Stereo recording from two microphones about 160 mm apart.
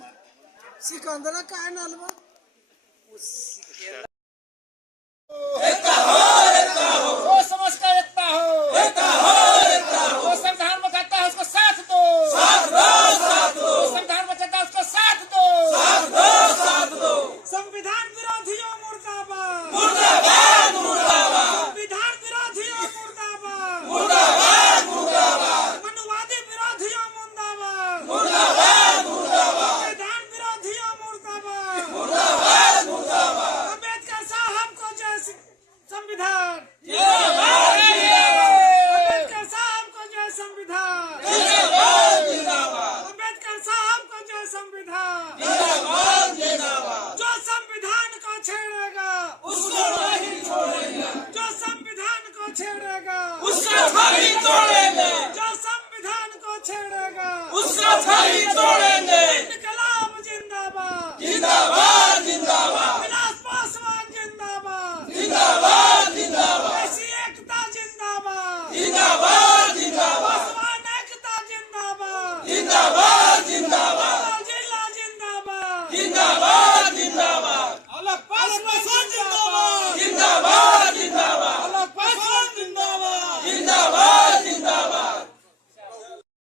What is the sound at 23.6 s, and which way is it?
Battle cry, 5° right (ahead or behind).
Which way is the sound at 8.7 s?
Centre (ahead or behind).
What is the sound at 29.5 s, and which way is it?
Battle cry, centre (ahead or behind).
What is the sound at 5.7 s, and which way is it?
Battle cry, centre (ahead or behind).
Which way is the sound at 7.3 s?
10° right (ahead or behind).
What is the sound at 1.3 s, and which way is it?
Speech, 20° right (ahead or behind).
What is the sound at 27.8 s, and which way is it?
Battle cry, 5° right (ahead or behind).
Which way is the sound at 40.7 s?
5° right (ahead or behind).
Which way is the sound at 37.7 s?
10° right (ahead or behind).